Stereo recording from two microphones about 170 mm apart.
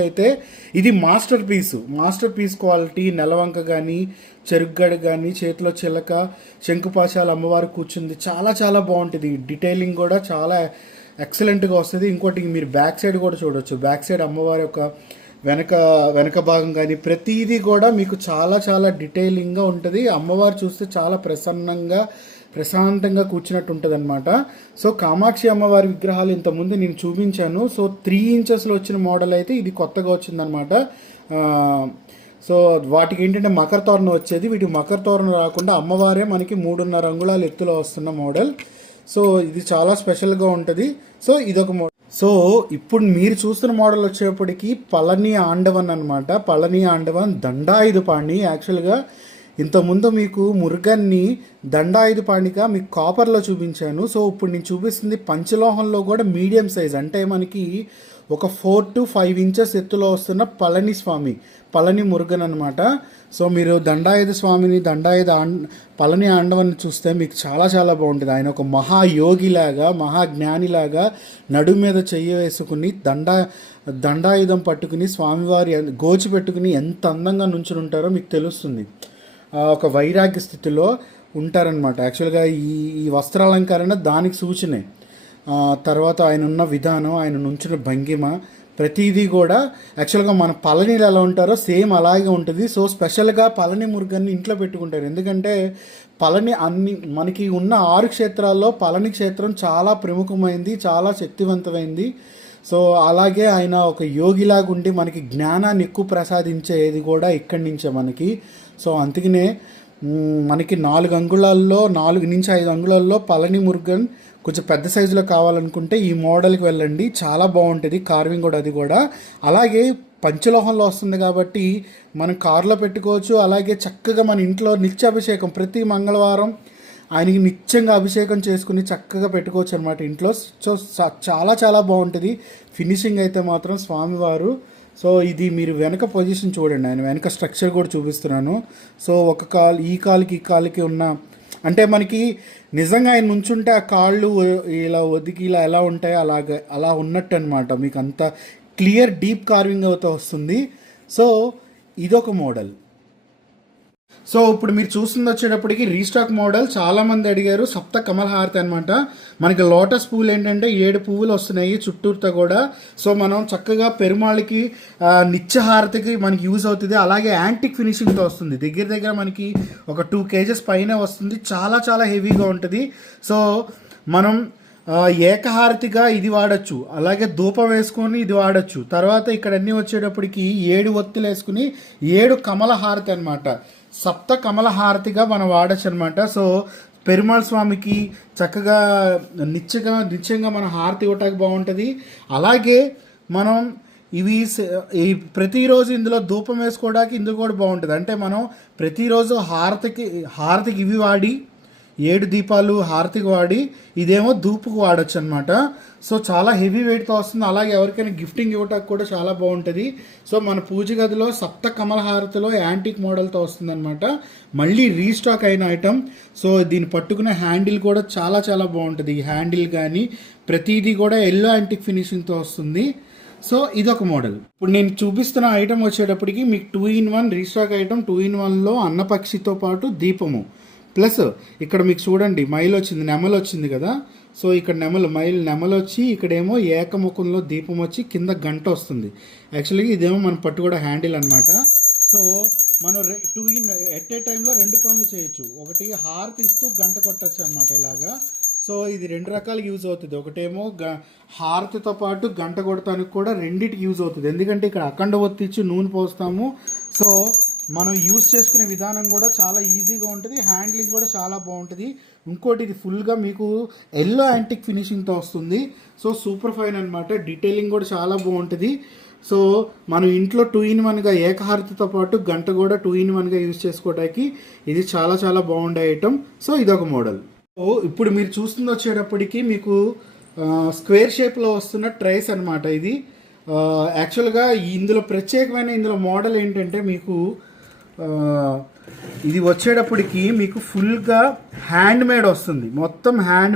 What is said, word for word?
అయితే ఇది మాస్టర్ పీసు master piece quality. నెలవంక కానీ చెరుగ్గడ కానీ చేతిలో చిలక శంకుపాశాలు అమ్మవారు కూర్చుంది, చాలా చాలా బాగుంటుంది. డీటెయిలింగ్ కూడా చాలా ఎక్సలెంట్గా వస్తుంది. ఇంకోటి మీరు బ్యాక్ సైడ్ కూడా చూడవచ్చు, బ్యాక్ సైడ్ అమ్మవారి యొక్క వెనక వెనక భాగం కానీ ప్రతిదీ కూడా మీకు చాలా చాలా డీటెయిలింగ్గా ఉంటుంది. అమ్మవారు చూస్తే చాలా ప్రసన్నంగా ప్రశాంతంగా కూర్చున్నట్టు ఉంటుంది అనమాట. సో కామాక్షి అమ్మవారి విగ్రహాలు ఇంతకుముందు నేను చూపించాను. సో త్రీ ఇంచెస్లో వచ్చిన మోడల్ అయితే ఇది కొత్తగా వచ్చిందనమాట. సో వాటికి ఏంటంటే మకర తోరణం వచ్చేది, వీటికి మకర తోరణం రాకుండా అమ్మవారే మనకి మూడున్నర అంగుళాల ఎత్తులో వస్తున్న మోడల్. సో ఇది చాలా స్పెషల్గా ఉంటుంది. సో ఇదొక మోడల్. సో ఇప్పుడు మీరు చూస్తున్న మోడల్ వచ్చేప్పటికి పళని ఆండవన్ అనమాట. పళని ఆండవన్ దండాయుధపాణి. యాక్చువల్గా ఇంతకుముందు మీకు మురుగన్ని దండాయుధపాణిగా మీకు కాపర్లో చూపించాను. సో ఇప్పుడు నేను చూపిస్తుంది పంచలోహంలో కూడా మీడియం సైజ్, అంటే మనకి ఒక ఫోర్ టు ఫైవ్ ఇంచెస్ ఎత్తులో వస్తున్న పళని స్వామి, పళని మురుగన్ అనమాట. సో మీరు దండాయుధ స్వామిని దండాయుధ పళని ఆండవన్ని చూస్తే మీకు చాలా చాలా బాగుంటుంది. ఆయన ఒక మహాయోగిలాగా మహాజ్ఞానిలాగా నడుము మీద చెయ్యి వేసుకుని దండా దండాయుధం పట్టుకుని స్వామివారి గోచి పెట్టుకుని ఎంత అందంగా నుంచుని ఉంటారో మీకు తెలుస్తుంది. ఒక వైరాగ్య స్థితిలో ఉంటారనమాట. యాక్చువల్గా ఈ ఈ వస్త్రాలంకరణ దానికి సూచనే. తర్వాత ఆయన ఉన్న విధానం, ఆయన నుంచిన భంగిమ ప్రతిదీ కూడా యాక్చువల్గా మన పళనీలు ఎలా ఉంటారో సేమ్ అలాగే ఉంటుంది. సో స్పెషల్గా పళని మురుగన్ని ఇంట్లో పెట్టుకుంటారు. ఎందుకంటే పళని అన్ని మనకి ఉన్న ఆరు క్షేత్రాల్లో పళని క్షేత్రం చాలా ప్రముఖమైంది, చాలా శక్తివంతమైంది. సో అలాగే ఆయన ఒక యోగిలాగా ఉండి మనకి జ్ఞానాన్ని ఎక్కువ ప్రసాదించేది కూడా ఇక్కడి నుంచే మనకి. సో అందుకనే మనకి నాలుగు అంగుళాల్లో నాలుగు నుంచి ఐదు అంగుళాల్లో పళని మురుగన్ కొంచెం పెద్ద సైజులో కావాలనుకుంటే ఈ మోడల్కి వెళ్ళండి, చాలా బాగుంటుంది. కార్వింగ్ కూడా అది కూడా అలాగే పంచలోహంలో వస్తుంది కాబట్టి మనం కారులో పెట్టుకోవచ్చు. అలాగే చక్కగా మన ఇంట్లో నిత్యాభిషేకం ప్రతి మంగళవారం ఆయనకి నిత్యంగా అభిషేకం చేసుకుని చక్కగా పెట్టుకోవచ్చు అనమాట ఇంట్లో. సో చాలా చాలా బాగుంటుంది ఫినిషింగ్ అయితే మాత్రం స్వామివారు. సో ఇది మీరు వెనక పొజిషన్ చూడండి, ఆయన వెనక స్ట్రక్చర్ కూడా చూపిస్తున్నాను. సో ఒక కాలు ఈ కాలుకి ఈ కాలుకి ఉన్న అంటే మనకి నిజంగా ఆయన నుంచుంటే ఆ కాళ్ళు ఇలా ఒదిగి ఇలా ఎలా ఉంటాయో అలాగ అలా ఉన్నట్టు అనమాట. మీకు అంత క్లియర్ డీప్ కార్వింగ్ అవుతూ వస్తుంది. సో ఇదొక మోడల్. సో ఇప్పుడు మీరు చూస్తుంది వచ్చేటప్పటికి రీస్టాక్ మోడల్. చాలామంది అడిగారు సప్త కమలహారతి అనమాట. మనకి లోటస్ పువ్వులు ఏంటంటే ఏడు పువ్వులు వస్తున్నాయి చుట్టూరుతో కూడా. సో మనం చక్కగా పెరుమాళ్ళకి నిత్యహారతికి మనకి యూజ్ అవుతుంది. అలాగే యాంటిక్ ఫినిషింగ్తో వస్తుంది. దగ్గర దగ్గర మనకి ఒక టూ కేజెస్ పైన వస్తుంది. చాలా చాలా హెవీగా ఉంటుంది. సో మనం ఏకహారతిగా ఇది వాడచ్చు, అలాగే ధూపం వేసుకొని ఇది వాడచ్చు. తర్వాత ఇక్కడ అన్నీ వచ్చేటప్పటికి ఏడు ఒత్తులు వేసుకుని ఏడు కమలహారతి అనమాట, సప్త కమలహారతిగా మనం వాడచ్చు అనమాట. సో పెరుమాళ్ స్వామికి చక్కగా నిత్యంగా నిత్యంగా మన హారతి ఇవ్వటానికి బాగుంటుంది. అలాగే మనం ఇవి ఈ ప్రతిరోజు ఇందులో ధూపం వేసుకోవడానికి ఇందులో కూడా బాగుంటుంది. అంటే మనం ప్రతిరోజు హారతికి హారతికి ఇవి వాడి ఏడు దీపాలు హారతికి వాడి ఇదేమో ధూపుకు వాడచ్చు అనమాట. సో చాలా హెవీ వెయిట్తో వస్తుంది. అలాగే ఎవరికైనా గిఫ్టింగ్ ఇవ్వటానికి కూడా చాలా బాగుంటుంది. సో మన పూజ గదిలో సప్త కమల హారతిలో యాంటిక్ మోడల్తో వస్తుంది అనమాట. మళ్ళీ రీస్టాక్ అయిన ఐటమ్. సో దీన్ని పట్టుకునే హ్యాండిల్ కూడా చాలా చాలా బాగుంటుంది. ఈ హ్యాండిల్ కానీ ప్రతిదీ కూడా ఎల్లో యాంటిక్ ఫినిషింగ్తో వస్తుంది. సో ఇదొక మోడల్. ఇప్పుడు నేను చూపిస్తున్న ఐటమ్ వచ్చేటప్పటికి మీకు two in one restock item. Two in వన్లో అన్నపక్షితో పాటు దీపము ప్లస్ ఇక్కడ మీకు చూడండి మైల్ వచ్చింది, నెమలు వచ్చింది కదా. సో ఇక్కడ నెమలు మైల్ నెమలు వచ్చి ఇక్కడేమో ఏకముఖంలో దీపం వచ్చి కింద గంట వస్తుంది. యాక్చువల్గా ఇదేమో మనం పట్టుకోవడం హ్యాండిల్ అనమాట. సో మనం టూ ఇన్ ఎట్ ఏ టైంలో రెండు పనులు చేయొచ్చు. ఒకటి హారతి ఇస్తూ గంట కొట్టచ్చు అనమాట ఇలాగా. సో ఇది రెండు రకాలుగా యూజ్ అవుతుంది. ఒకటేమో గ హారతితో పాటు గంట కొడటానికి కూడా రెండింటికి యూజ్ అవుతుంది. ఎందుకంటే ఇక్కడ అఖండ ఒత్తి ఇచ్చి నూనె పోస్తాము. సో మనం యూజ్ చేసుకునే విధానం కూడా చాలా ఈజీగా ఉంటుంది. హ్యాండ్లింగ్ కూడా చాలా బాగుంటుంది. ఇంకోటి ఇది ఫుల్గా మీకు ఎల్లో యాంటిక్ ఫినిషింగ్తో వస్తుంది. సో సూపర్ ఫైన్ అనమాట. డీటెయిలింగ్ కూడా చాలా బాగుంటుంది. సో మనం ఇంట్లో టూ ఇన్ వన్గా ఏకహారతితో పాటు గంట కూడా టూ ఇన్ వన్గా యూజ్ చేసుకోవడానికి ఇది చాలా చాలా బాగుండే ఐటమ్. సో ఇదొక మోడల్. సో ఇప్పుడు మీరు చూస్తుంది వచ్చేటప్పటికి మీకు స్క్వేర్ షేప్లో వస్తున్న ట్రైస్ అనమాట. ఇది యాక్చువల్గా ఇందులో ప్రత్యేకమైన ఇందులో మోడల్ ఏంటంటే మీకు ఇది వచ్చేటప్పటికి మీకు ఫుల్గా హ్యాండ్ మేడ్ వస్తుంది. మొత్తం హ్యాండ్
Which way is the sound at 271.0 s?
20° right (ahead or behind).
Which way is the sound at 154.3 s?
20° right (ahead or behind).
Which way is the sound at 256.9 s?
20° right (ahead or behind).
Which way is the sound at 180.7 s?
20° right (ahead or behind).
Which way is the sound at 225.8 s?
35° right (ahead or behind).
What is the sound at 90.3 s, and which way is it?
Speech, 50° right (ahead or behind).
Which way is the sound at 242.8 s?
40° right (ahead or behind).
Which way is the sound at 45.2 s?
45° right (ahead or behind).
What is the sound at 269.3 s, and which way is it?
Speech, 35° right (ahead or behind).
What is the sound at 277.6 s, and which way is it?
Speech, 40° right (ahead or behind).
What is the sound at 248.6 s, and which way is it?
Speech, 40° right (ahead or behind).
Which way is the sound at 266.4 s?
35° right (ahead or behind).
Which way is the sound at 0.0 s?
55° right (ahead or behind).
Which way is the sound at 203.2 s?
20° right (ahead or behind).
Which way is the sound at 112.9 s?
50° right (ahead or behind).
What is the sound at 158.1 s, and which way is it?
Speech, 30° right (ahead or behind).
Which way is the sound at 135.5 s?
45° right (ahead or behind).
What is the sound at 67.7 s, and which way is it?
Speech, 50° right (ahead or behind).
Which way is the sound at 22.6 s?
55° right (ahead or behind).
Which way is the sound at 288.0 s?
15° right (ahead or behind).